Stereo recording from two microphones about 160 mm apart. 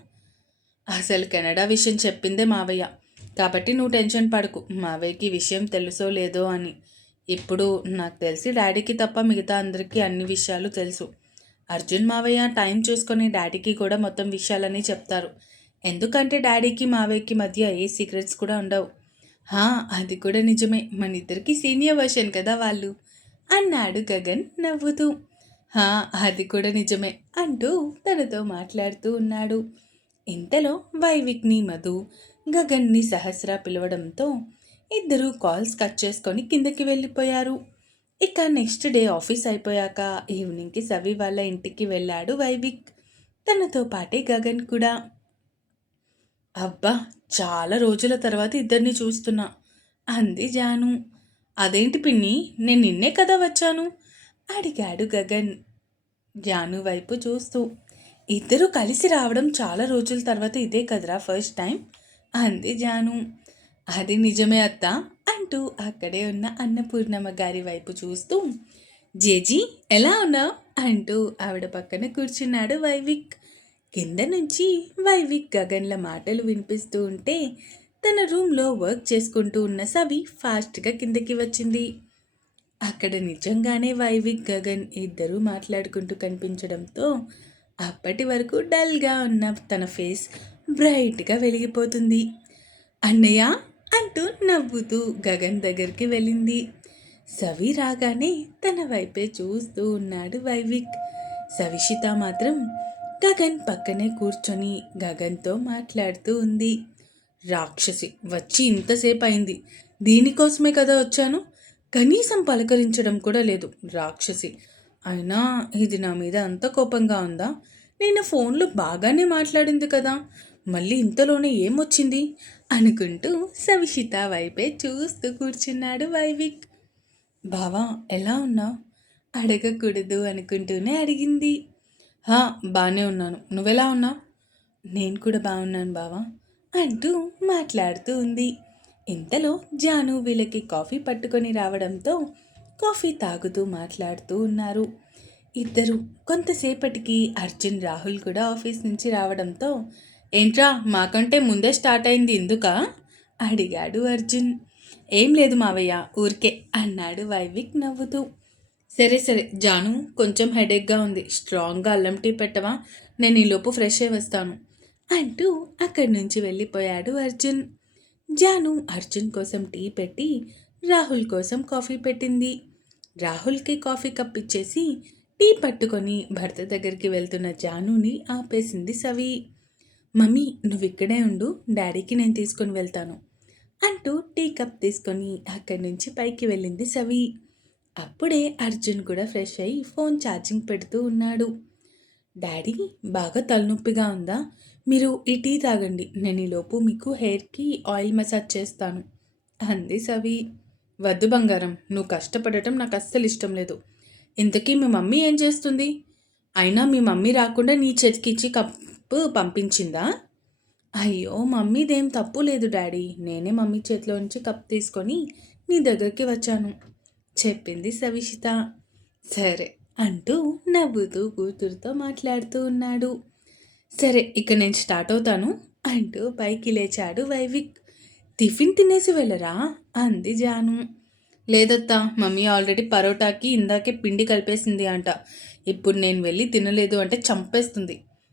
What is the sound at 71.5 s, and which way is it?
A woman's voice, 20° left (ahead or behind).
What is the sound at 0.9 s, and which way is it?
A woman's voice, 20° left (ahead or behind).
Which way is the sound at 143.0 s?
25° left (ahead or behind).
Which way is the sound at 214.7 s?
30° left (ahead or behind).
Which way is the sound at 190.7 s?
30° left (ahead or behind).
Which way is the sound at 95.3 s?
25° left (ahead or behind).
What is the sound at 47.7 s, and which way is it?
Speech, 15° left (ahead or behind).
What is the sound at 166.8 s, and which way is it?
A woman's voice, 30° left (ahead or behind).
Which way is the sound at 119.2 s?
25° left (ahead or behind).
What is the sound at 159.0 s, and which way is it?
A woman's voice, 40° left (ahead or behind).